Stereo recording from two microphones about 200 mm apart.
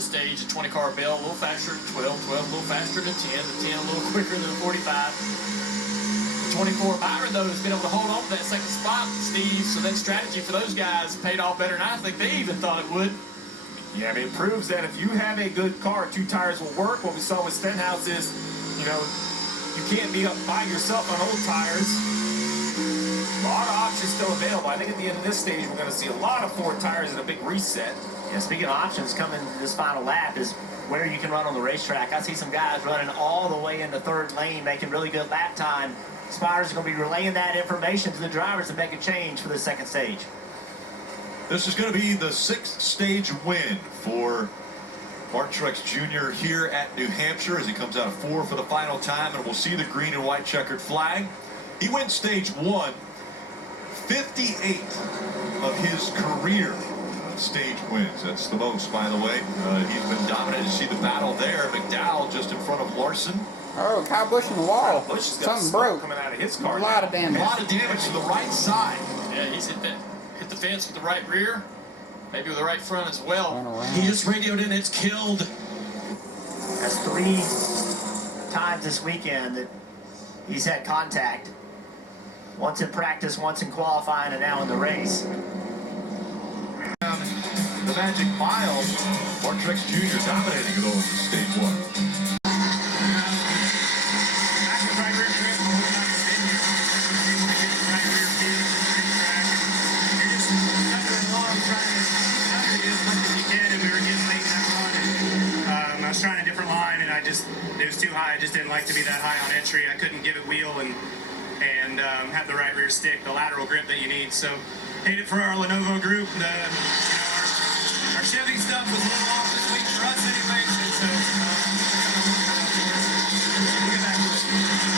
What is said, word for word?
Stage, a twenty car bell, a little faster than twelve, twelve a little faster than ten, the ten a little quicker than forty-five. The twenty-four Byron, though, has been able to hold on to that second spot, Steve, so that strategy for those guys paid off better than I think they even thought it would. Yeah, I mean, it proves that if you have a good car, two tires will work. What we saw with Stenhouse is, you know, you can't be up by yourself on old tires. A lot of options still available. I think at the end of this stage, we're going to see a lot of four tires and a big reset. Yeah, speaking of options, coming this final lap is where you can run on the racetrack. I see some guys running all the way in the third lane, making really good lap time. Spires are going to be relaying that information to the drivers to make a change for the second stage. This is going to be the sixth stage win for Martin Truex Junior here at New Hampshire as he comes out of four for the final time, and we'll see the green and white checkered flag. He wins stage one, fifty-eight of his career stage wins. That's the most, by the way. Uh, he's been dominant. You see the battle there. McDowell just in front of Larson. Oh, Kyle Busch in the wall. Busch has got something broke coming out of his car. A lot now. of damage. A lot of damage to the right side. Yeah, he's hit that, hit the fence with the right rear, maybe with the right front as well. He just radioed in. It's killed. That's three times this weekend that he's had contact. Once in practice, once in qualifying, and now in the race. The Magic Mile, Martin Truex Junior dominating it over stage one. I was trying a different line, and I just, it was too high. I just didn't like to be that high on entry. I couldn't give it wheel and and um, have the right rear stick, the lateral grip that you need. So, hate it for our Lenovo group. The, Our Chevy stuff was a little off this week for us anyway, so uh, we'll get back to it.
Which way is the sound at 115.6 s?
15° right (ahead or behind).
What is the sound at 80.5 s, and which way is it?
Speech, 15° right (ahead or behind).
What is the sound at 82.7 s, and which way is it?
Speech, 15° right (ahead or behind).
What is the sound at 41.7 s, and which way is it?
Speech, 15° right (ahead or behind).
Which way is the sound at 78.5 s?
15° right (ahead or behind).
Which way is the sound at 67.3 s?
15° right (ahead or behind).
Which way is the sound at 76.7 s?
15° right (ahead or behind).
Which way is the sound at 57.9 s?
15° right (ahead or behind).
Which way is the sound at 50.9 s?
15° right (ahead or behind).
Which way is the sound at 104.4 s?
15° right (ahead or behind).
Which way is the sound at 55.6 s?
15° right (ahead or behind).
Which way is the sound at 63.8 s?
15° left (ahead or behind).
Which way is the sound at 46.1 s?
15° right (ahead or behind).